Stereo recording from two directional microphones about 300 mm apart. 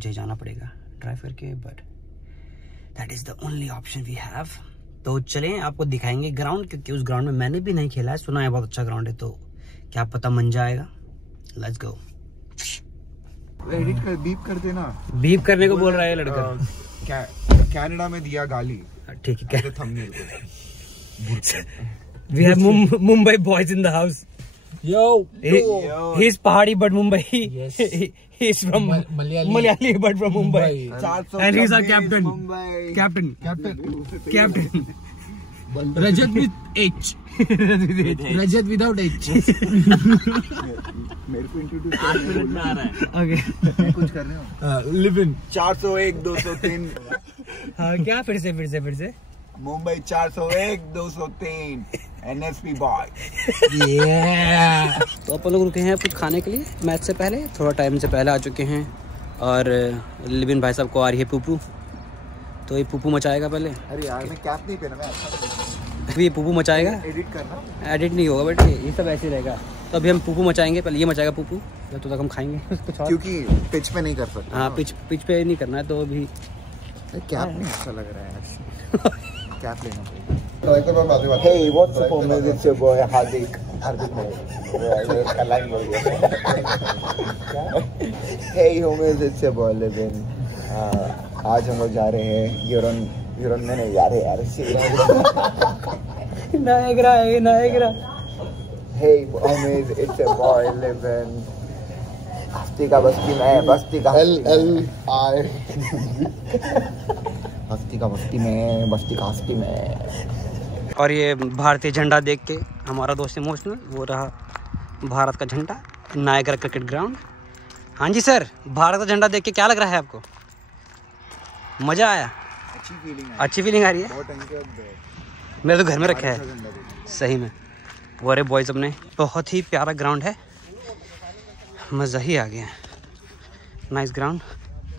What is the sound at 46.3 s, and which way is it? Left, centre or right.
Speech, centre.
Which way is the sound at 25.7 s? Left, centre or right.
Centre.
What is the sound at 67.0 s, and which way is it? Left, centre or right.
Speech, centre.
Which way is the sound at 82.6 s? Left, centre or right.
Centre.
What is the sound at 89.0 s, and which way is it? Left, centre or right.
Speech, centre.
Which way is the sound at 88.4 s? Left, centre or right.
Centre.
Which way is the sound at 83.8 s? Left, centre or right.
Centre.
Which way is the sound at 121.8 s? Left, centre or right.
Centre.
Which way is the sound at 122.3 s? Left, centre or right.
Left.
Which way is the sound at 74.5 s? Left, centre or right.
Centre.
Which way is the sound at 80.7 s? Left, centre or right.
Right.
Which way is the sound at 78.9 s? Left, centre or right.
Centre.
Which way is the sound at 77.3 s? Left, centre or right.
Centre.